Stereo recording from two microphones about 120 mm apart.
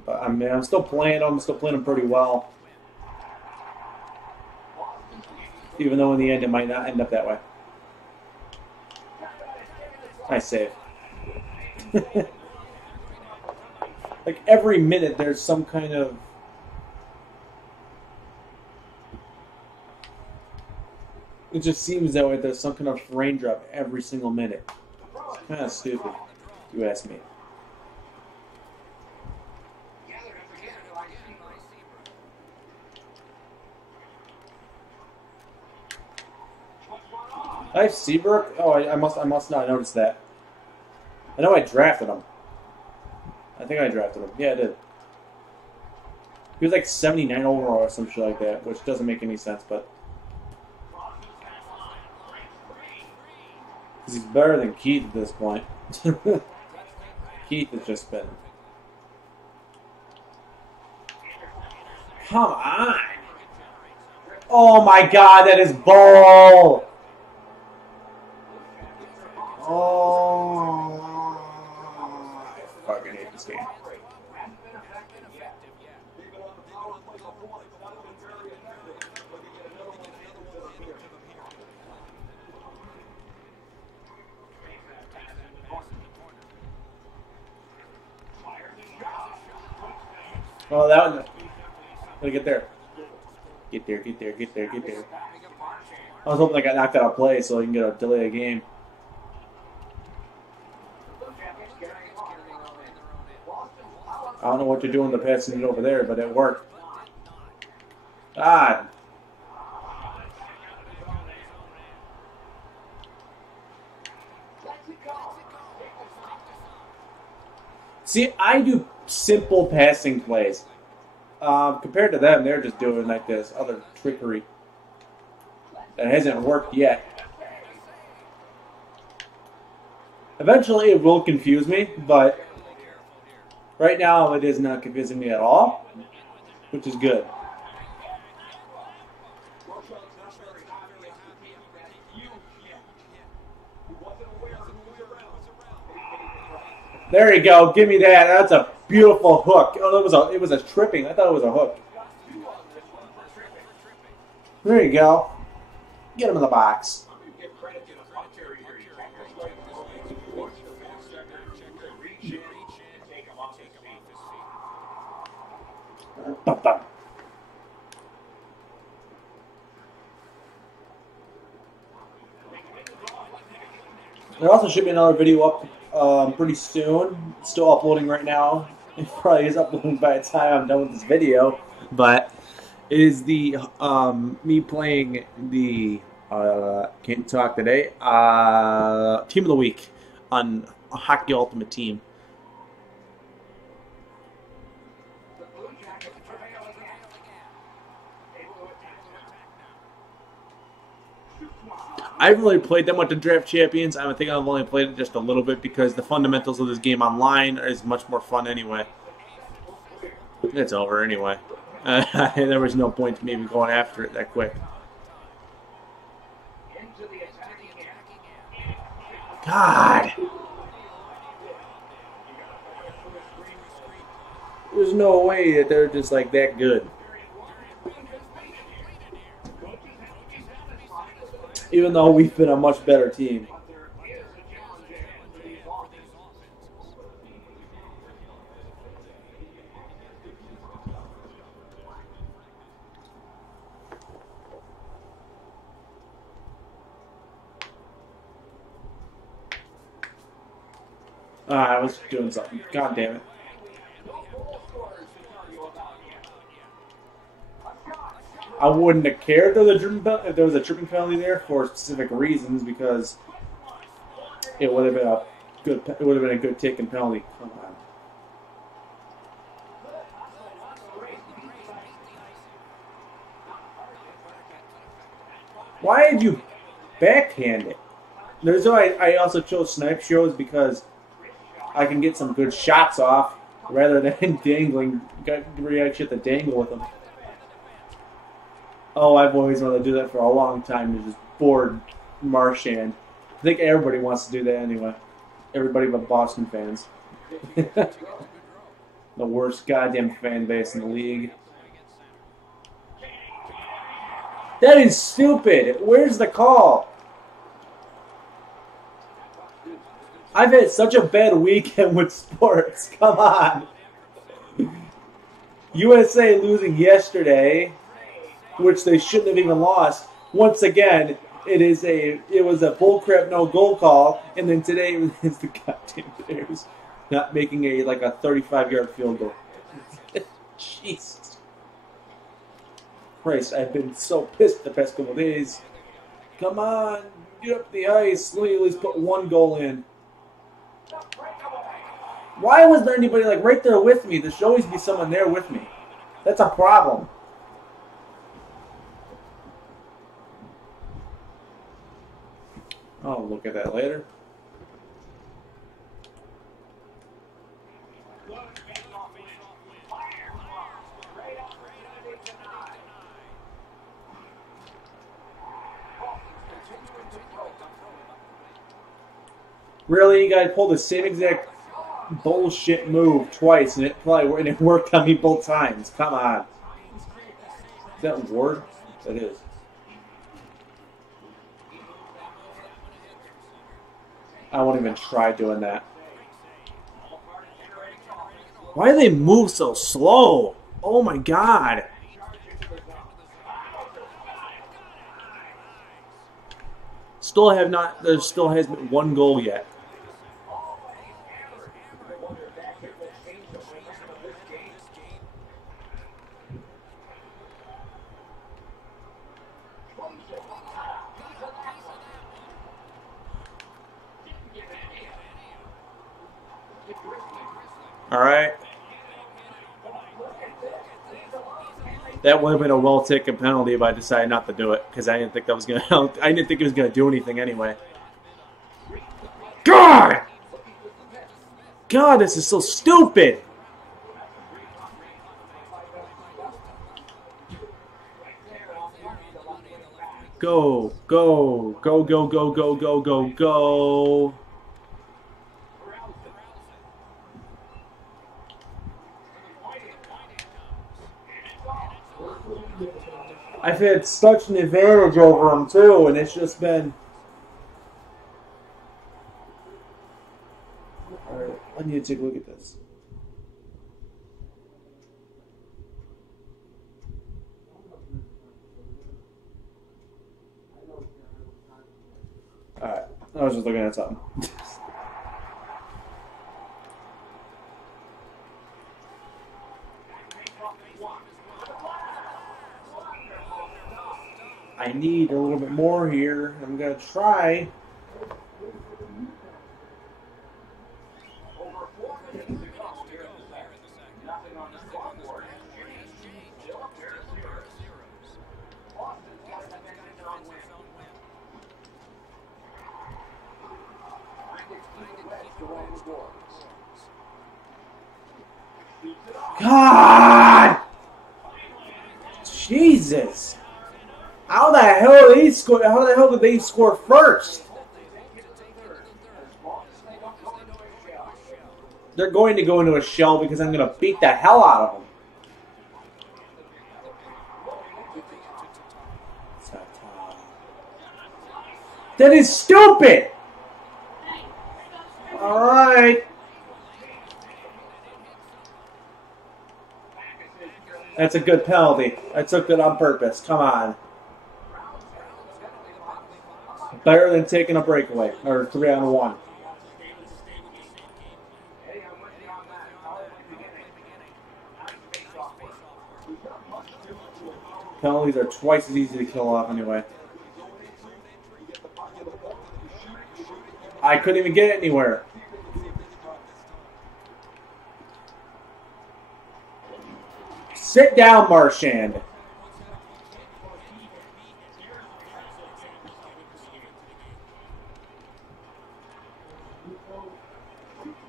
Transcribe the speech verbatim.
But I mean, I'm still playing them. I'm still playing them pretty well. Even though in the end it might not end up that way. Nice save. Like every minute there's some kind of it just seems that way. There's some kind of raindrop every single minute. It's kind of stupid, if you ask me. I have Seabrook? Oh, I, I must I must not notice that. I know I drafted him. I think I drafted him. Yeah, I did. He was like seventy-nine overall or some shit like that, which doesn't make any sense, but... Because he's better than Keith at this point. Keith has just been... Come on! Oh my god, that is bull! Oh, I fucking hate this game. Oh, that one. Gotta get there. Get there, get there, get there, get there. I was hoping I got knocked out of play so I can get a delay a game. I don't know what you're doing to passing it over there, but it worked. God. See, I do simple passing plays. Um, compared to them, they're just doing like this other trickery that hasn't worked yet. Eventually, it will confuse me, but right now, it is not confusing me at all, which is good. There you go. Give me that. That's a beautiful hook. Oh, it was a it was a tripping. I thought it was a hook. There you go. Get him in the box. Bum, bum. They're also shipping another video up um, pretty soon. It's still uploading right now. It probably is uploading by the time I'm done with this video. But it is the um, me playing the uh, Can't Talk Today uh, Team of the Week on Hockey Ultimate Team. I haven't really played that much of Draft Champions. I think I've only played it just a little bit because the fundamentals of this game online is much more fun anyway. It's over anyway. Uh, there was no point to maybe going after it that quick. God! There's no way that they're just like that good. Even though we've been a much better team. Ah, I was doing something. God damn it. I wouldn't have cared if there was a tripping penalty there for specific reasons, because it would have been a good. It would have been a good taken penalty. Come on. Why did you backhand it? There's why I also chose snipe shows, because I can get some good shots off rather than dangling. Got you actually have to dangle with them. Oh, I've always wanted to do that for a long time, to just board Marchand. I think everybody wants to do that anyway. Everybody but Boston fans. The worst goddamn fan base in the league. That is stupid. Where's the call? I've had such a bad weekend with sports. Come on. U S A losing yesterday, which they shouldn't have even lost. Once again, it is a it was a bullcrap no goal call, and then today it was the goddamn Bears not making a like a thirty-five yard field goal. Jesus Christ, I've been so pissed the past couple of days. Come on, get up the ice. Let me at least put one goal in. Why was there anybody like right there with me? There should always be someone there with me. That's a problem. I'll look at that later. Really, you guys pulled the same exact bullshit move twice, and it probably and it worked on me both times. Come on. Is that Ward? That is. I won't even try doing that. Why do they move so slow? Oh my god. Still have not, there still has been one goal yet. All right. That would have been a well-taken penalty if I decided not to do it, because I didn't think that was gonna. I didn't think it was gonna do anything anyway. God, God, this is so stupid. Go, go, go, go, go, go, go, go, go. I've had such an advantage over them too, and it's just been. All right, I need to take a look at this. All right, I was just looking at something. I need a little bit more here. I'm going to try. God! Jesus! How the hell did they score? How the hell did they score first? They're going to go into a shell because I'm going to beat the hell out of them. That is stupid! Alright. That's a good penalty. I took that on purpose. Come on. Better than taking a breakaway, or three on one. Penalties are twice as easy to kill off anyway. I couldn't even get anywhere. Sit down, Marchand.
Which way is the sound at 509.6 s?
25° left (ahead or behind).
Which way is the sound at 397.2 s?
5° right (ahead or behind).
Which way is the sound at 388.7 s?
Centre (ahead or behind).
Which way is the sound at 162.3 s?
Centre (ahead or behind).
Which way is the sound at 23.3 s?
5° right (ahead or behind).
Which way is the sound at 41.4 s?
Centre (ahead or behind).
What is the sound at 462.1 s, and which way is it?
Speech, 10° right (ahead or behind).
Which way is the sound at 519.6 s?
5° left (ahead or behind).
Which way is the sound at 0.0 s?
Centre (ahead or behind).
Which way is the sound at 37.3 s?
Centre (ahead or behind).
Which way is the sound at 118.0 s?
10° right (ahead or behind).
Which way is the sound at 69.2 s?
Centre (ahead or behind).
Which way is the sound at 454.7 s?
Centre (ahead or behind).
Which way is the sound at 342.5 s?
Centre (ahead or behind).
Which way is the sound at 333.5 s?
Centre (ahead or behind).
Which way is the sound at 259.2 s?
Centre (ahead or behind).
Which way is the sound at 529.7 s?
Centre (ahead or behind).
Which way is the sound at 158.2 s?
Centre (ahead or behind).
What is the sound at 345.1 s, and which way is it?
Speech, centre (ahead or behind).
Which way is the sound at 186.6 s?
10° right (ahead or behind).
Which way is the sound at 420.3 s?
Centre (ahead or behind).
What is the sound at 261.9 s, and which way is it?
Speech, centre (ahead or behind).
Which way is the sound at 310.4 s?
Centre (ahead or behind).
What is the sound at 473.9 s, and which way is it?
Speech, 5° right (ahead or behind).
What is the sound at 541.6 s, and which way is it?
Speech, centre (ahead or behind).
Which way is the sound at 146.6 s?
Centre (ahead or behind).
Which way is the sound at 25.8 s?
Centre (ahead or behind).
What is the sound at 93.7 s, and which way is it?
A man's voice, 10° right (ahead or behind).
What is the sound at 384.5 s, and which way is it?
Speech, centre (ahead or behind).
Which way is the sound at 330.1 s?
10° right (ahead or behind).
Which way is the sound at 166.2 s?
Centre (ahead or behind).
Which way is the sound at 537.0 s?
Centre (ahead or behind).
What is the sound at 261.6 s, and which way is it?
Speech, 25° left (ahead or behind).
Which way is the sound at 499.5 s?
Centre (ahead or behind).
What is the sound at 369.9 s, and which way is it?
A man's voice, centre (ahead or behind).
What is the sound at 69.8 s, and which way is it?
Mantra, centre (ahead or behind).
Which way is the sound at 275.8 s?
5° right (ahead or behind).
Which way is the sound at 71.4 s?
25° left (ahead or behind).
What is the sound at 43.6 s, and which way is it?
Speech, 5° right (ahead or behind).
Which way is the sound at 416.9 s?
Centre (ahead or behind).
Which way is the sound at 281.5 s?
Centre (ahead or behind).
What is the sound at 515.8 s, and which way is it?
Speech, 20° right (ahead or behind).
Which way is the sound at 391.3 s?
Centre (ahead or behind).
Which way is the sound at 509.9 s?
Centre (ahead or behind).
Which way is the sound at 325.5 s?
5° right (ahead or behind).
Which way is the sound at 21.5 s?
10° right (ahead or behind).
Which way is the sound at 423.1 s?
5° right (ahead or behind).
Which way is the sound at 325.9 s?
Centre (ahead or behind).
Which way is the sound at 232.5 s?
Centre (ahead or behind).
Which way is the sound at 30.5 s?
Centre (ahead or behind).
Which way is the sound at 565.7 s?
Centre (ahead or behind).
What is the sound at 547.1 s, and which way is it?
Speech, centre (ahead or behind).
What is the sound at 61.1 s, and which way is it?
Whispering, centre (ahead or behind).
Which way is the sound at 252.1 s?
Centre (ahead or behind).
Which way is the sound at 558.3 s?
Centre (ahead or behind).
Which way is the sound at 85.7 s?
Centre (ahead or behind).